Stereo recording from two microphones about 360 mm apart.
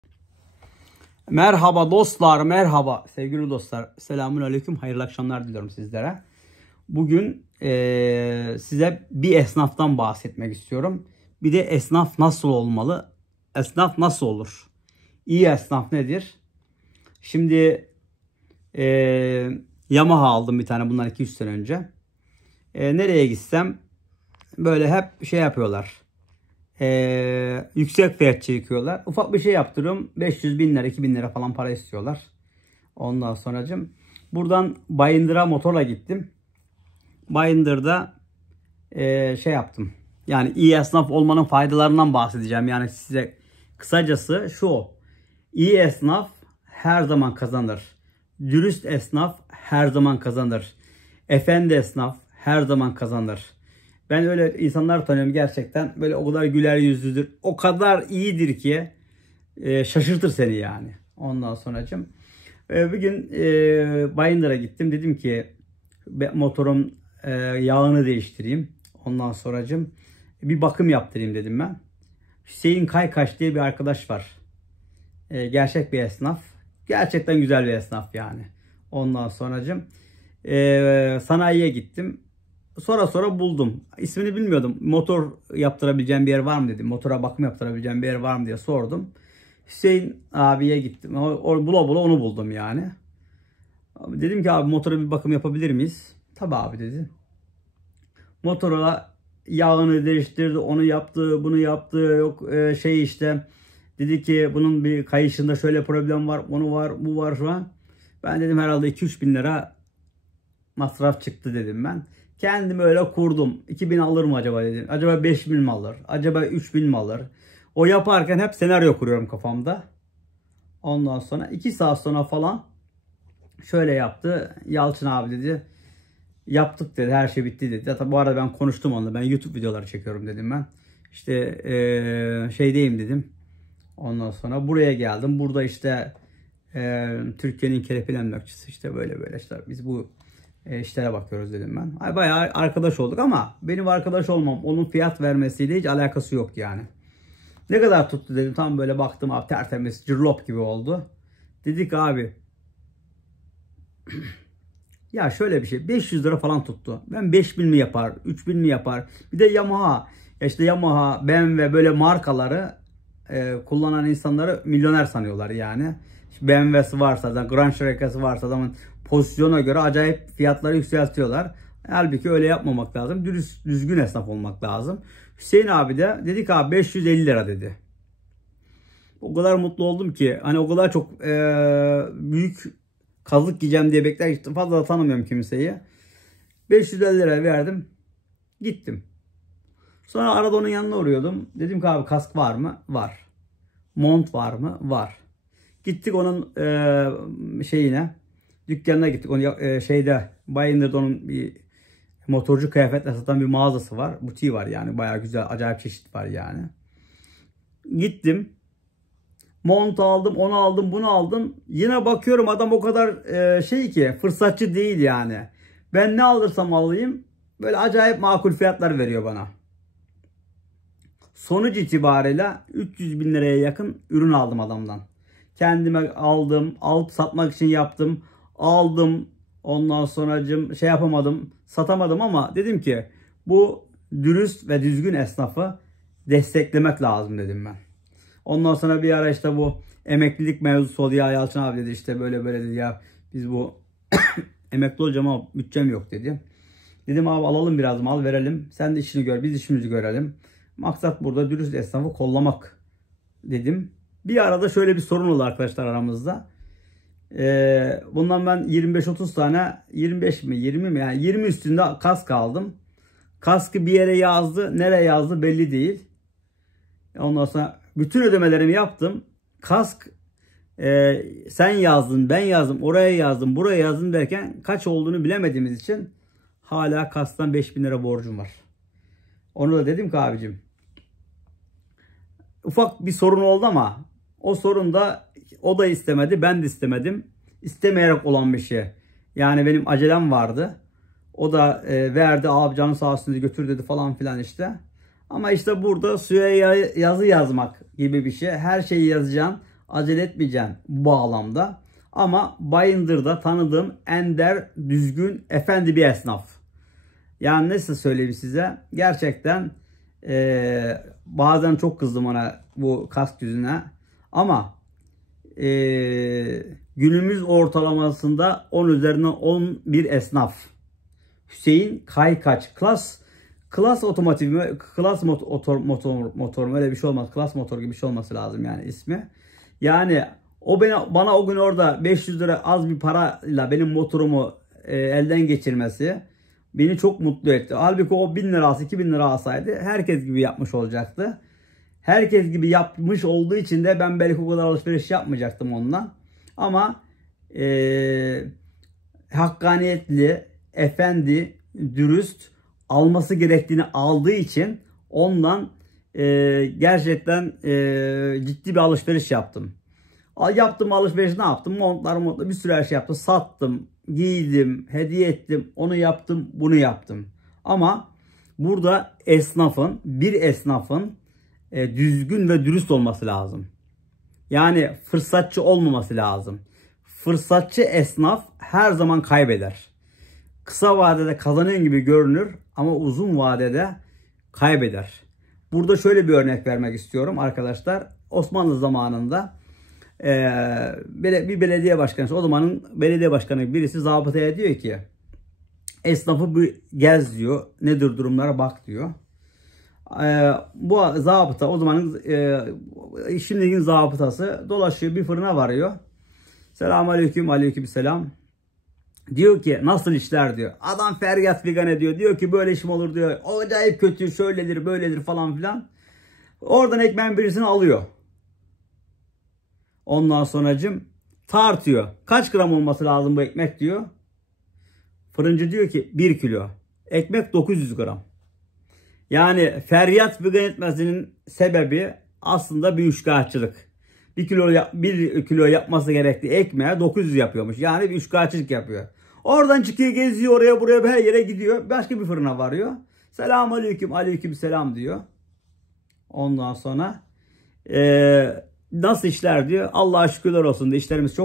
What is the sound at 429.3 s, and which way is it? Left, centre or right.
A man's voice, centre.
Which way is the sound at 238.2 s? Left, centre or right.
Centre.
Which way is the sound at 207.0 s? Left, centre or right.
Centre.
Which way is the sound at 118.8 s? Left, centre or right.
Centre.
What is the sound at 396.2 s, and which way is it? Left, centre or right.
Speech, centre.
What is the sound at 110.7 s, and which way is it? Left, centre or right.
Speech, centre.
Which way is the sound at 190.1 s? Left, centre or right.
Centre.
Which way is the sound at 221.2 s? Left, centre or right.
Centre.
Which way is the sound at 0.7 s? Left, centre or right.
Centre.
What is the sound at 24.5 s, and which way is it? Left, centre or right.
Speech, centre.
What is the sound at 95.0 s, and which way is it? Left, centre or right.
Speech, centre.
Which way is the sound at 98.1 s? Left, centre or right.
Centre.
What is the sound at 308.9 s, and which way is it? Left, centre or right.
Speech, centre.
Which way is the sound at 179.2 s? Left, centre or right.
Centre.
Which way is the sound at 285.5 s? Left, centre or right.
Centre.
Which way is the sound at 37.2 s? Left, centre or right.
Centre.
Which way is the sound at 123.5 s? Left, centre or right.
Centre.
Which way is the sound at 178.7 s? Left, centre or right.
Centre.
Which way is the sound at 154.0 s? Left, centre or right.
Centre.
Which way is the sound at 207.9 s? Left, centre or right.
Centre.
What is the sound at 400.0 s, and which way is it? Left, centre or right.
Speech, centre.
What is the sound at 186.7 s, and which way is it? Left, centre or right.
Speech, centre.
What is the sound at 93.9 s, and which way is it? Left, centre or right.
Speech, centre.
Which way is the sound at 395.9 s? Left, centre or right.
Centre.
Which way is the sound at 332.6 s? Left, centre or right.
Centre.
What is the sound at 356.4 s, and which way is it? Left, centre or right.
A man's voice, centre.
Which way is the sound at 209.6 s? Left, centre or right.
Centre.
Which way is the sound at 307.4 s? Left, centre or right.
Centre.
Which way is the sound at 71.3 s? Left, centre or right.
Centre.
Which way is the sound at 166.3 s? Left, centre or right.
Centre.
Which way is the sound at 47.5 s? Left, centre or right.
Centre.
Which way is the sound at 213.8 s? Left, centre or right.
Centre.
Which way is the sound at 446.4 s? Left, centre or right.
Centre.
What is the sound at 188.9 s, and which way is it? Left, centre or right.
Speech, centre.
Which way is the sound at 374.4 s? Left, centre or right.
Centre.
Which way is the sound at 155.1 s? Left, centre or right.
Centre.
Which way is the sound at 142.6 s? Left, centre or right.
Centre.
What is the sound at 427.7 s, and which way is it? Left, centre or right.
A man's voice, centre.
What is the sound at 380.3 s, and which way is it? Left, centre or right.
Speech, centre.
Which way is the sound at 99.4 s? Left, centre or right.
Centre.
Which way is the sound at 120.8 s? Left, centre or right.
Centre.